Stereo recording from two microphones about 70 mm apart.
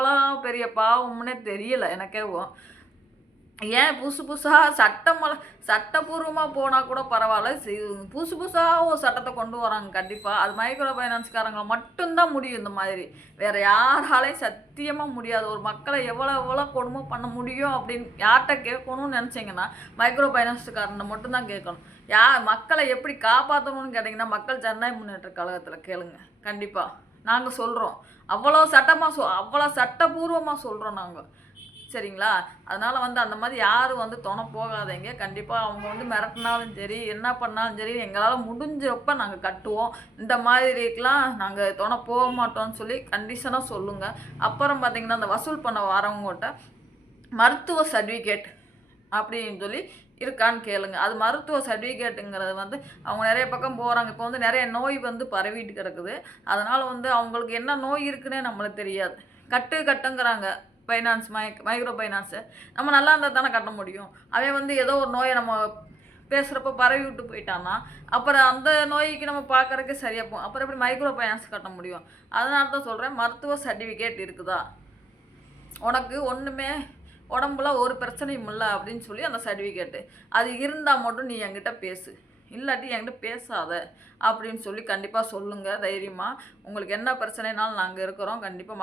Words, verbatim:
பெரிய பாவம்னே தெரியல எனக்கேவும். ஏன் புதுசு புதுசாக சட்டமெல்லாம் சட்டப்பூர்வமாக போனால் கூட பரவாயில்ல, புதுசு புதுசாக ஒரு சட்டத்தை கொண்டு வராங்க. கண்டிப்பாக அது மைக்ரோ ஃபைனான்ஸ்காரங்களை மட்டும்தான் முடியும் இந்த மாதிரி, வேறு யாராலையும் சத்தியமாக முடியாது. ஒரு மக்களை எவ்வளோ எவ்வளோ கொடுமை பண்ண முடியும் அப்படின்னு யார்கிட்ட கேட்கணும்னு நினச்சிங்கன்னா மைக்ரோ ஃபைனான்ஸ்காரனை மட்டும்தான் கேட்கணும். யார் மக்களை எப்படி காப்பாற்றணும்னு கேட்டிங்கன்னா மக்கள் ஜனநாயக முன்னேற்ற கழகத்தில் கேளுங்க. கண்டிப்பாக நாங்கள் சொல்கிறோம், அவ்வளோ சட்டமாக சொ அவ்வளோ சட்டப்பூர்வமாக சொல்கிறோம் நாங்கள், சரிங்களா? அதனால் வந்து அந்த மாதிரி யாரும் வந்து துணை போகாதீங்க. கண்டிப்பாக அவங்க வந்து மிரட்டினாலும் சரி என்ன பண்ணாலும் சரி எங்களால் முடிஞ்சப்போ நாங்கள் கட்டுவோம். இந்த மாதிரிக்கெலாம் நாங்கள் துணை போக மாட்டோம்னு சொல்லி கண்டிஷனாக சொல்லுங்கள். அப்புறம் பார்த்திங்கன்னா அந்த வசூல் பண்ண வரவங்ககிட்ட மருத்துவ சர்டிஃபிகேட் அப்படின்னு சொல்லி இருக்கான்னு கேளுங்க. அது மருத்துவ சர்டிஃபிகேட்டுங்கிறது வந்து அவங்க நிறைய பக்கம் போகிறாங்க. இப்போ வந்து நிறைய நோய் வந்து பரவிட்டு கிடக்குது. அதனால் வந்து அவங்களுக்கு என்ன நோய் இருக்குன்னே நம்மளுக்கு தெரியாது. கட்டு கட்டுங்கிறாங்க ஃபைனான்ஸ் மை மைக்ரோ ஃபைனான்ஸு. நம்ம நல்லா இருந்தால் தானே கட்ட முடியும். அவன் வந்து ஏதோ ஒரு நோயை நம்ம பேசுகிறப்ப பரவி விட்டு போயிட்டான்னா அப்புறம் அந்த நோய்க்கு நம்ம பார்க்குறதுக்கு சரியாக போகும். அப்புறம் எப்படி மைக்ரோ ஃபைனான்ஸ் கட்ட முடியும்? அதனால தான் சொல்கிறேன், மருத்துவ சர்டிஃபிகேட் இருக்குதா, உனக்கு ஒன்றுமே உடம்புல ஒரு பிரச்சனையும் இல்லை அப்படின்னு சொல்லி அந்த சர்டிஃபிகேட்டு அது இருந்தால் மட்டும் நீ என்கிட்ட பேசு, இல்லாட்டி என்கிட்ட பேசாத அப்படின்னு சொல்லி கண்டிப்பாக சொல்லுங்கள் தைரியமாக. உங்களுக்கு என்ன பிரச்சனைனாலும் நாங்கள் இருக்கிறோம். கண்டிப்பாக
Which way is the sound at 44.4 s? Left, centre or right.
Left.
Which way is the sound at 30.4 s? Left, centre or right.
Left.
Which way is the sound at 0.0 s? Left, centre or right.
Left.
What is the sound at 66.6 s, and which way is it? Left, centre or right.
A woman's voice, left.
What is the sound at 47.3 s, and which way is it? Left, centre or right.
Speech, left.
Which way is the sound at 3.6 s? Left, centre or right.
Centre.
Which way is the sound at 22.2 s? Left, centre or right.
Left.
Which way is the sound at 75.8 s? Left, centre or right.
Left.